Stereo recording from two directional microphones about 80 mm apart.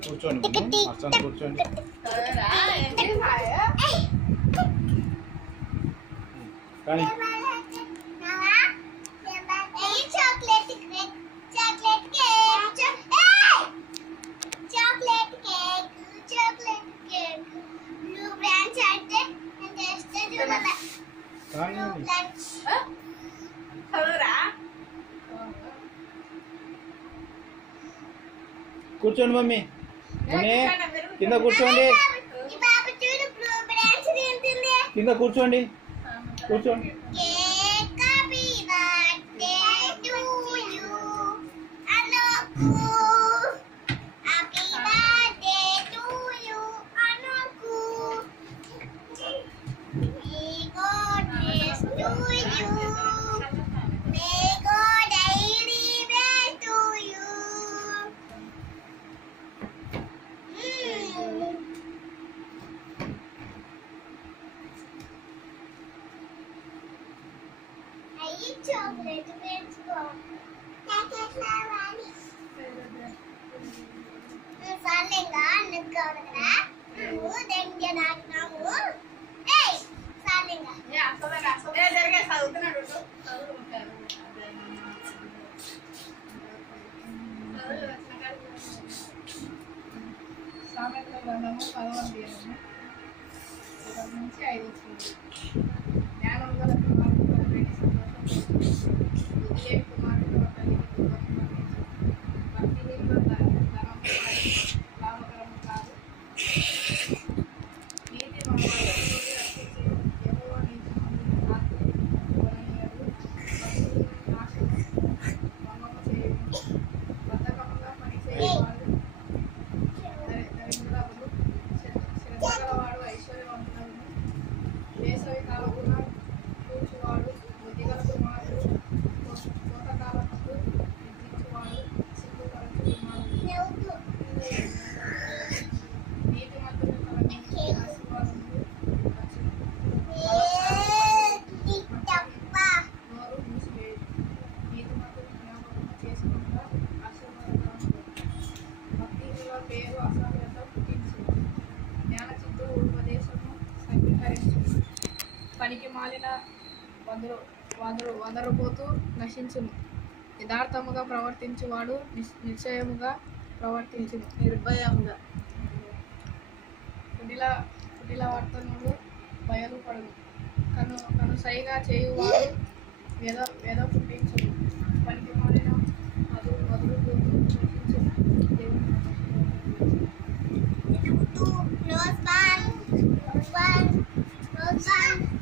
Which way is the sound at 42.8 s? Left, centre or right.
Centre.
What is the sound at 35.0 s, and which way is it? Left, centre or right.
Speech, right.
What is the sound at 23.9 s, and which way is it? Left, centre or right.
Wail, left.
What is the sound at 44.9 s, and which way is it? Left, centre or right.
Child singing, centre.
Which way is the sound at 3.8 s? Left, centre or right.
Centre.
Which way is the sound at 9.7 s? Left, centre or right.
Centre.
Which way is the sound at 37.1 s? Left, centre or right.
Centre.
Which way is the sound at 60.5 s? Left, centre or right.
Centre.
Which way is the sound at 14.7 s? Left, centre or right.
Centre.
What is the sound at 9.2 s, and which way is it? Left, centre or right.
Child singing, centre.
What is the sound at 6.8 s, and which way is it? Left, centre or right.
A child's voice, right.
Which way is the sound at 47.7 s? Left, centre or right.
Centre.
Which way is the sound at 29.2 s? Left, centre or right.
Right.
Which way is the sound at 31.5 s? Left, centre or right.
Centre.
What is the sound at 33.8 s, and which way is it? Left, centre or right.
Child singing, centre.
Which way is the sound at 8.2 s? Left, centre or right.
Right.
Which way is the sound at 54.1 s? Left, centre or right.
Right.